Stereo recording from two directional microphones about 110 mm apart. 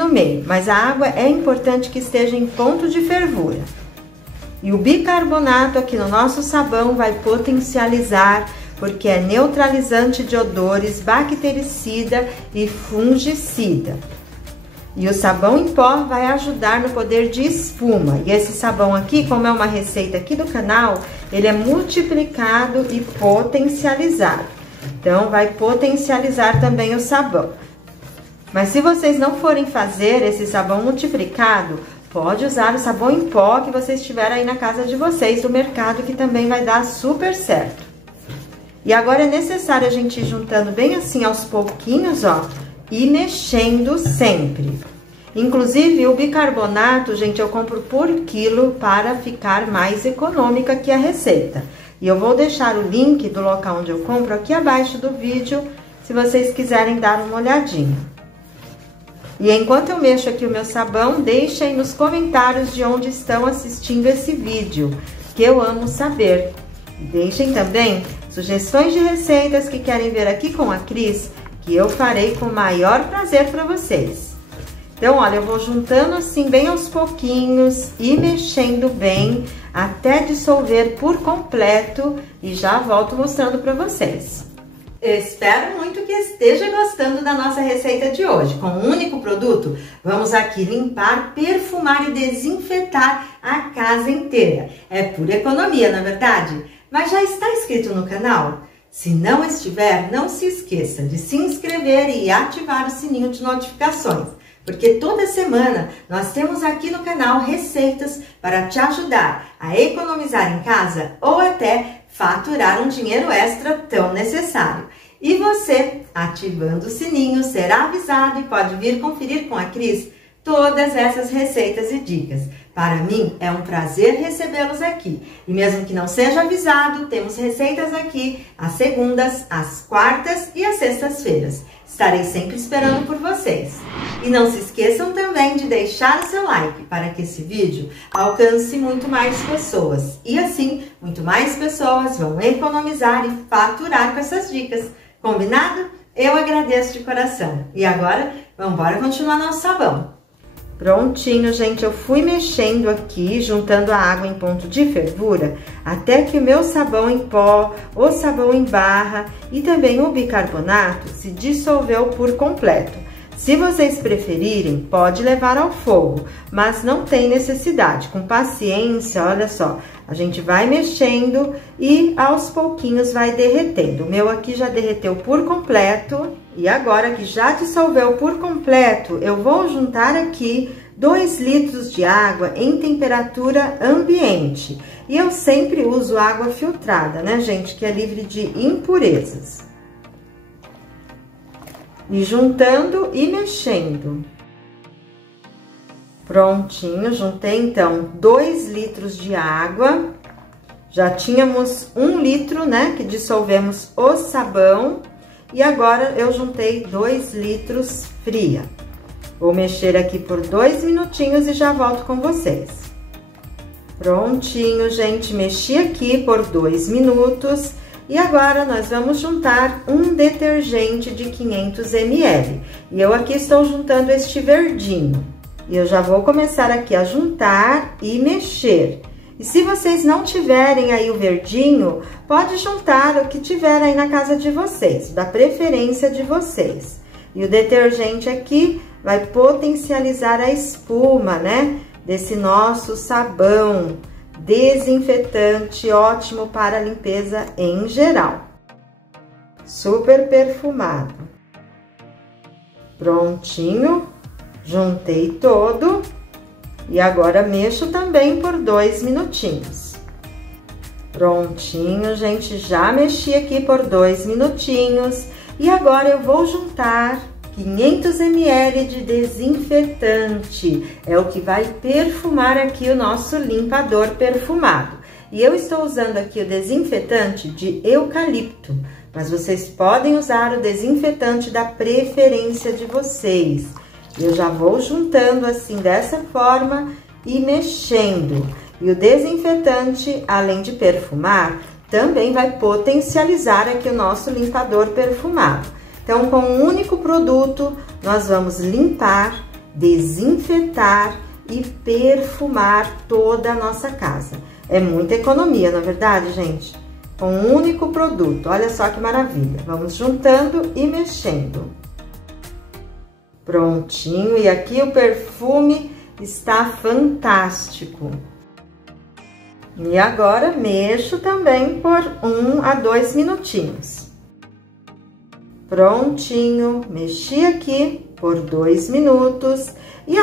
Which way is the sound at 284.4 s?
20° right (ahead or behind).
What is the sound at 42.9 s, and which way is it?
A woman's voice, 5° right (ahead or behind).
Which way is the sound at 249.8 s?
25° right (ahead or behind).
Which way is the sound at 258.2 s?
5° right (ahead or behind).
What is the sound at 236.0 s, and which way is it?
Speech, 20° right (ahead or behind).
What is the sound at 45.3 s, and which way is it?
A woman's voice, 10° right (ahead or behind).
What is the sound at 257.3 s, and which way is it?
Speech, 25° right (ahead or behind).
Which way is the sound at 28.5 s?
5° right (ahead or behind).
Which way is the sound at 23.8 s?
10° right (ahead or behind).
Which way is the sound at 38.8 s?
5° right (ahead or behind).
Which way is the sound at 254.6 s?
30° right (ahead or behind).